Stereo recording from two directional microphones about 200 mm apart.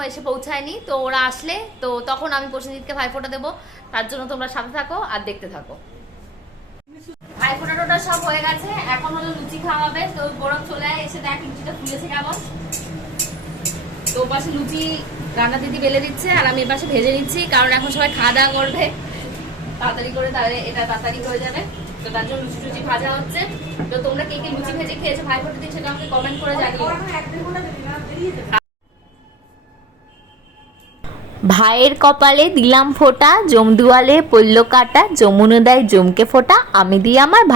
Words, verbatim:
এসে পৌঁছায়নি, তো ওরা আসলে তো তখন আমি প্রসেনজিৎকে ভাইফোঁটা দেবো, তার জন্য তোমরা সাথে থাকো আর দেখতে থাকো। ভাইফোঁটা টোটা সব হয়ে গেছে, এখন হলো লুচি খাওয়াবে। তো গরম চলে এসে দেখ লুচিটা ফুলেছে কেমন। তো পাশে লুচি রান্না দিদি বেলে দিচ্ছে আর আমি এ পাশে ভেজে নিচ্ছি, কারণ এখন সবাই খাওয়া দাওয়া করবে তাড়াতাড়ি করে, তাহলে এটা তাড়াতাড়ি হয়ে যাবে। তো তার জন্য লুচি টুচি ভাজা হচ্ছে। তো তোমরা কে কে লুচি ভেজে খেয়েছো ভাইফোঁটা দিন সেটা আমাকে কমেন্ট করে জানিও। ভাইয়ের কপালে দিলাম ফোঁটা, জমদুয়ালে পড়ল কাটা, যমুনাদায় জমকে ফোঁটা, আমি দিয়ে আমার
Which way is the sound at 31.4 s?
25° right (ahead or behind).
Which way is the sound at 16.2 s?
50° right (ahead or behind).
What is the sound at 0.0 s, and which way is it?
A woman's voice, centre (ahead or behind).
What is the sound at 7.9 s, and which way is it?
A woman's voice, 15° right (ahead or behind).